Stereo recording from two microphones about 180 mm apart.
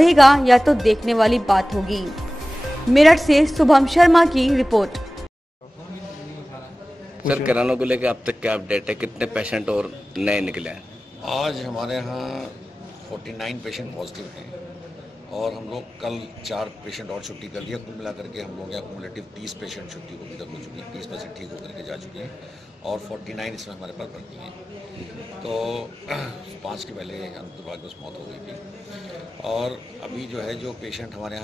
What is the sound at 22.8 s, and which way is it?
A man's voice, centre (ahead or behind).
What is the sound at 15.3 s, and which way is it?
A man's voice, centre (ahead or behind).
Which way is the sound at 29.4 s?
Centre (ahead or behind).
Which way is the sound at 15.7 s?
Centre (ahead or behind).